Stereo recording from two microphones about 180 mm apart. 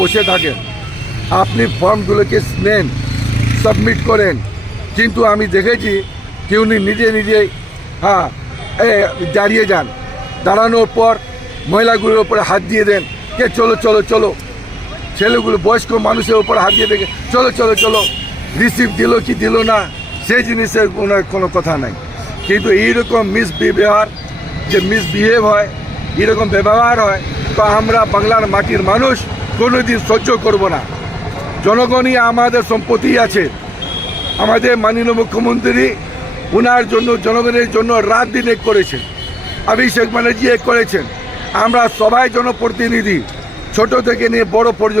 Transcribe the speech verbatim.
বসে থাকেন, আপনি ফর্মগুলোকে নেন, সাবমিট করেন। কিন্তু আমি দেখেছি কি উনি নিজে নিজেই হ্যাঁ দাঁড়িয়ে যান, দাঁড়ানোর পর মহিলাগুলোর উপরে হাত দিয়ে দেন, কে চলো চলো চলো, ছেলেগুলো বয়স্ক মানুষের উপরে হাত দিয়ে দেখে চলো চলো চলো, রিসিভ দিল কি দিল না সেই জিনিসের ওনার কোনো কথা নাই। কিন্তু এইরকম মিসবিহেভিয়ার যে মিসবিহেভ হয়, এরকম ব্যবহার হয়, তো আমরা বাংলার মাটির মানুষ কোনোদিন সহ্য করব না। জনগণই আমাদের সম্পত্তি আছে। আমাদের মাননীয় মুখ্যমন্ত্রী ওনার জন্য জনগণের জন্য রাত দিন এক করেছেন, অভিষেক ব্যানার্জি এক করেছেন। আমরা সবাই জনপ্রতিনিধি, ছোট থেকে নিয়ে বড় পর্যন্ত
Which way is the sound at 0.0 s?
10° left (ahead or behind).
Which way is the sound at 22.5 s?
5° left (ahead or behind).